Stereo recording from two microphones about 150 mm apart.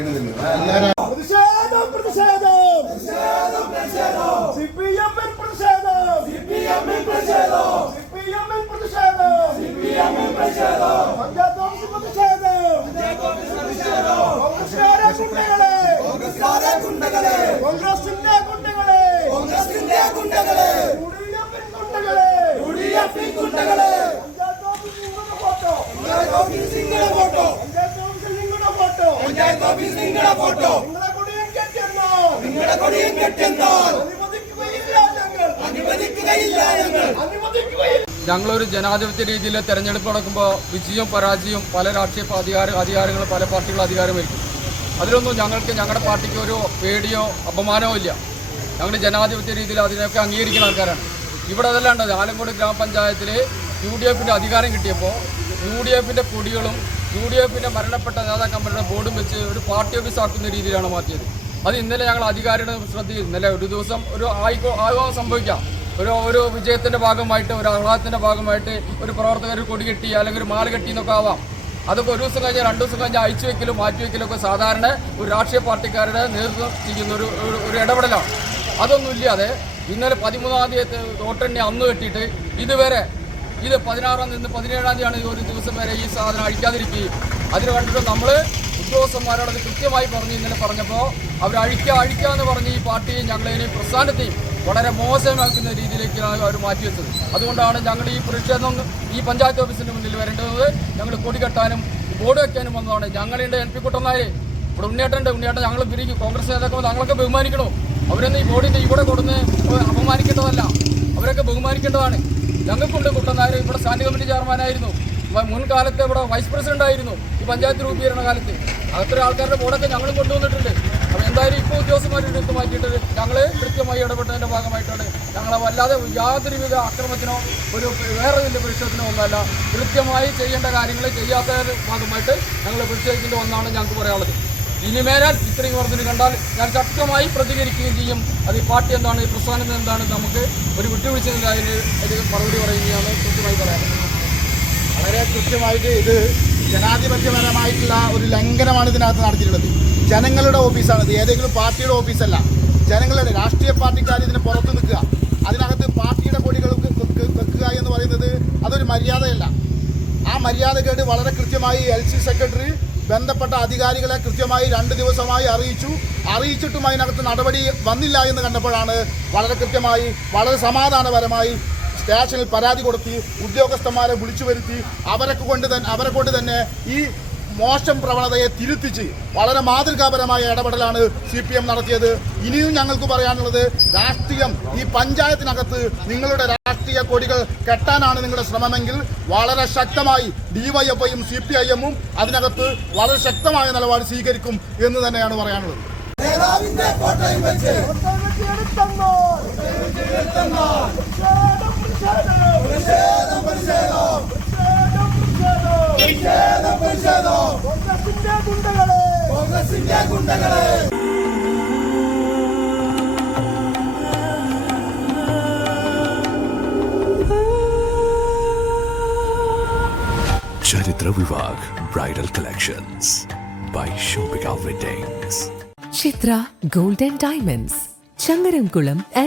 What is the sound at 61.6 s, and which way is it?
A man's voice, centre (ahead or behind).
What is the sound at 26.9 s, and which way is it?
Music, 60° right (ahead or behind).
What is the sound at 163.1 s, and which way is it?
A man's voice, 5° right (ahead or behind).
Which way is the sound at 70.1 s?
Centre (ahead or behind).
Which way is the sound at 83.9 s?
Centre (ahead or behind).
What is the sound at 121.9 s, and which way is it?
A man's voice, 35° right (ahead or behind).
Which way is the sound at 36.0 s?
45° right (ahead or behind).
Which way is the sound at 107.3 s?
Centre (ahead or behind).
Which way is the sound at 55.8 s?
Centre (ahead or behind).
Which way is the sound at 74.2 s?
Centre (ahead or behind).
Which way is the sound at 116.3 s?
30° right (ahead or behind).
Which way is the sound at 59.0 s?
Centre (ahead or behind).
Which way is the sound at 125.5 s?
5° left (ahead or behind).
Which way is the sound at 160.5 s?
5° right (ahead or behind).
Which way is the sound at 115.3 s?
Centre (ahead or behind).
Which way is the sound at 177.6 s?
5° right (ahead or behind).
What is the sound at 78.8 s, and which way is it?
Speech, centre (ahead or behind).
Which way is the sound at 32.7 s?
45° right (ahead or behind).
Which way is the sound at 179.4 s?
5° right (ahead or behind).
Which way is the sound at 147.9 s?
5° right (ahead or behind).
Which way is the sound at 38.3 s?
Centre (ahead or behind).